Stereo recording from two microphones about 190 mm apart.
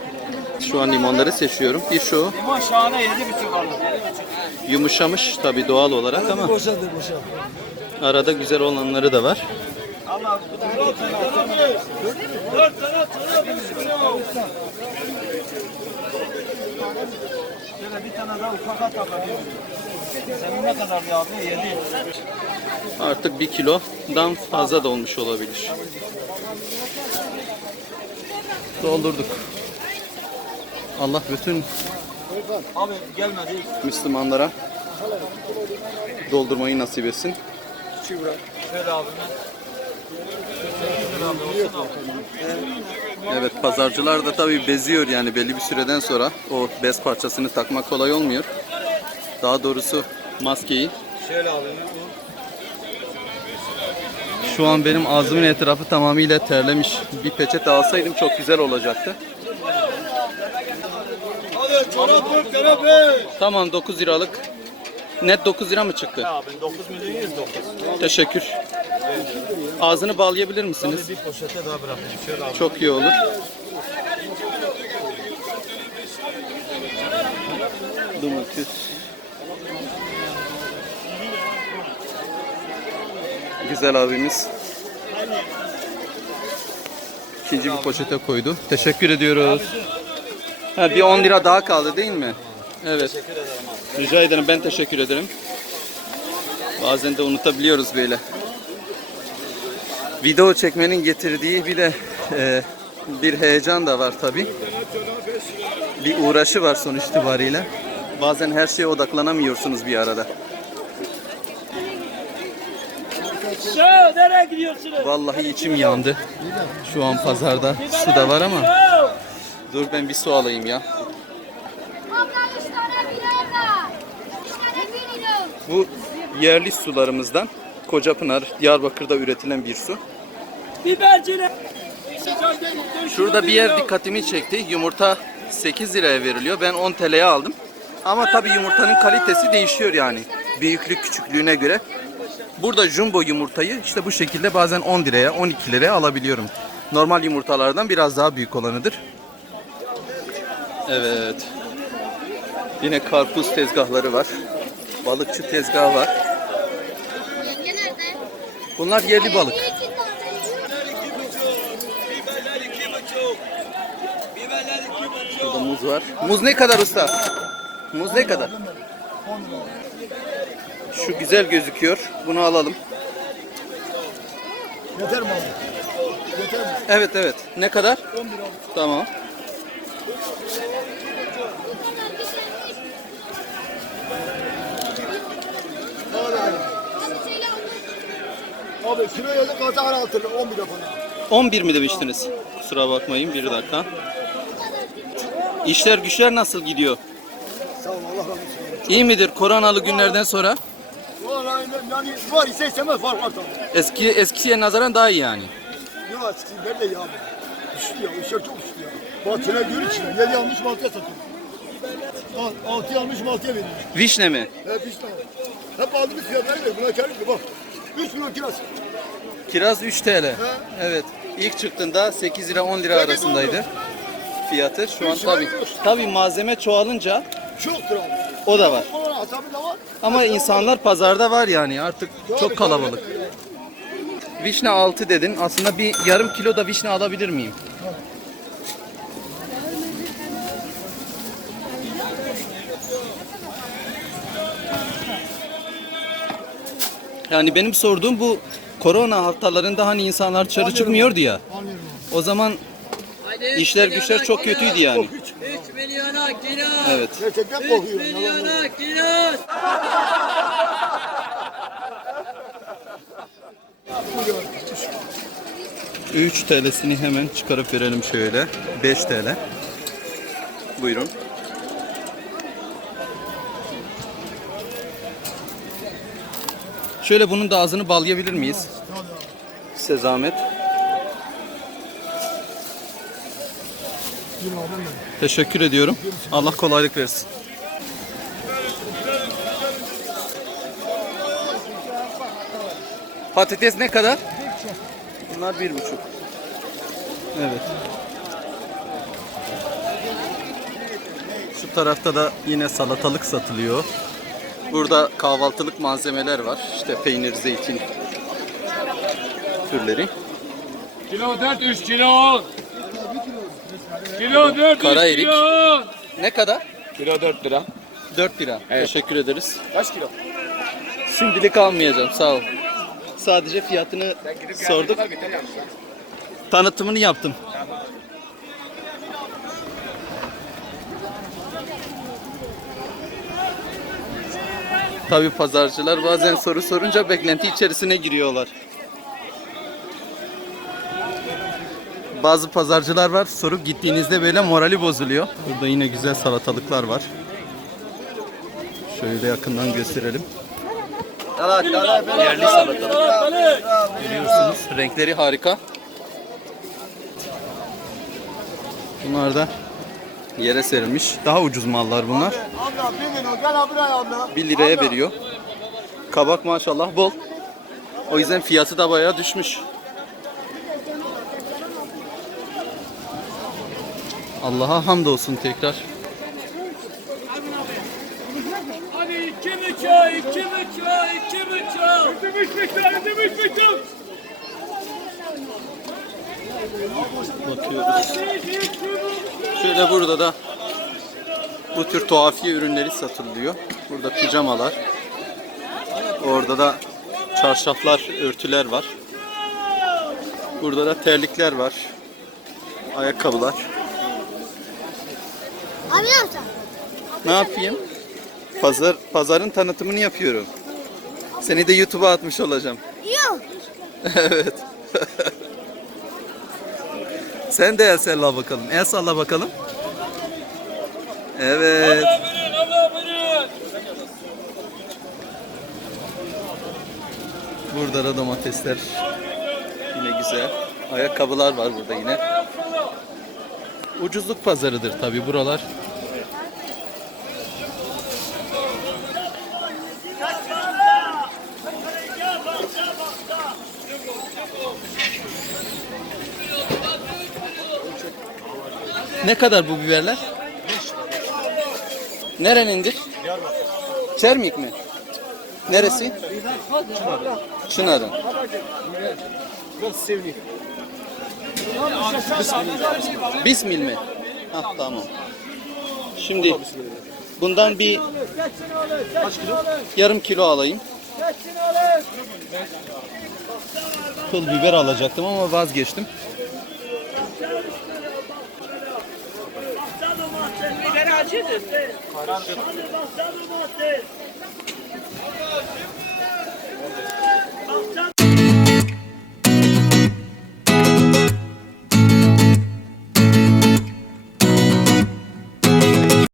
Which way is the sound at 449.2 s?
30° left (ahead or behind).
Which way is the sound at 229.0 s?
25° left (ahead or behind).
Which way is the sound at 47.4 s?
20° left (ahead or behind).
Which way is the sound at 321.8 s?
30° left (ahead or behind).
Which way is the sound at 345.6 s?
25° left (ahead or behind).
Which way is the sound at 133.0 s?
10° left (ahead or behind).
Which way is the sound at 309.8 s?
20° left (ahead or behind).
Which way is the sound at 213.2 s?
45° right (ahead or behind).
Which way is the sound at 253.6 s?
35° left (ahead or behind).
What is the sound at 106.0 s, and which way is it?
Speech, 15° left (ahead or behind).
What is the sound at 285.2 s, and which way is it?
Speech, 35° left (ahead or behind).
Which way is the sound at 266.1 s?
45° left (ahead or behind).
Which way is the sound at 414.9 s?
20° left (ahead or behind).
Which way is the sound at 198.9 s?
30° left (ahead or behind).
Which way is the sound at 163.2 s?
60° left (ahead or behind).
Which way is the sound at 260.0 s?
Centre (ahead or behind).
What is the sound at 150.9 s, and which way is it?
A man's voice, 25° left (ahead or behind).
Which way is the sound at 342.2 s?
20° left (ahead or behind).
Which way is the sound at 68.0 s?
35° left (ahead or behind).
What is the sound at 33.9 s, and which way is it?
Speech, 20° left (ahead or behind).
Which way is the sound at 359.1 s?
20° left (ahead or behind).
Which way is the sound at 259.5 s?
Centre (ahead or behind).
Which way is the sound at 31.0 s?
20° left (ahead or behind).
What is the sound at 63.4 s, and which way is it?
Speech, 30° left (ahead or behind).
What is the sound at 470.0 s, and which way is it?
A man's voice, 25° left (ahead or behind).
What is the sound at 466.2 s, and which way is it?
A man's voice, 30° left (ahead or behind).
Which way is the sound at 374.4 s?
25° left (ahead or behind).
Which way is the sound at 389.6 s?
30° left (ahead or behind).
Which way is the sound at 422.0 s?
35° right (ahead or behind).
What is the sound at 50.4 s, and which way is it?
Speech, 30° left (ahead or behind).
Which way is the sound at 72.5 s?
25° left (ahead or behind).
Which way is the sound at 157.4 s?
55° right (ahead or behind).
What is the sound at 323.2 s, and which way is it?
Speech, 50° left (ahead or behind).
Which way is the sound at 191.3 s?
35° left (ahead or behind).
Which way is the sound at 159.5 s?
55° right (ahead or behind).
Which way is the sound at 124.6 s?
45° right (ahead or behind).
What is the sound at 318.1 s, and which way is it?
A man's voice, 20° left (ahead or behind).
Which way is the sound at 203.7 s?
25° left (ahead or behind).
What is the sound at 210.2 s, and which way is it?
Speech, 20° right (ahead or behind).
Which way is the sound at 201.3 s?
10° left (ahead or behind).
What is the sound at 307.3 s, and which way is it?
A man's voice, 20° left (ahead or behind).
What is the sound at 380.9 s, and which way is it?
Speech, 55° right (ahead or behind).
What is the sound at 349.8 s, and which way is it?
A man's voice, 15° left (ahead or behind).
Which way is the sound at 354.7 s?
15° left (ahead or behind).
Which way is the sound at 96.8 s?
30° left (ahead or behind).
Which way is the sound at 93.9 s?
45° left (ahead or behind).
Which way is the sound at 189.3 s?
20° left (ahead or behind).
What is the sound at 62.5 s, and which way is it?
A man's voice, 70° left (ahead or behind).